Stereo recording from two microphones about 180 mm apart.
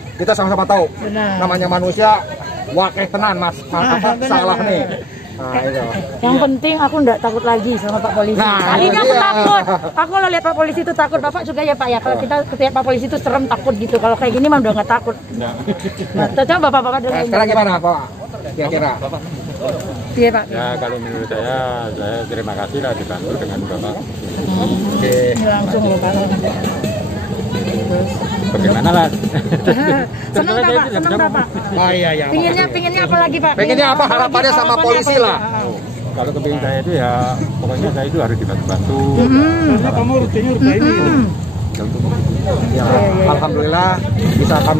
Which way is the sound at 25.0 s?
50° left (ahead or behind).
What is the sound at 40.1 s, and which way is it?
Speech, 45° left (ahead or behind).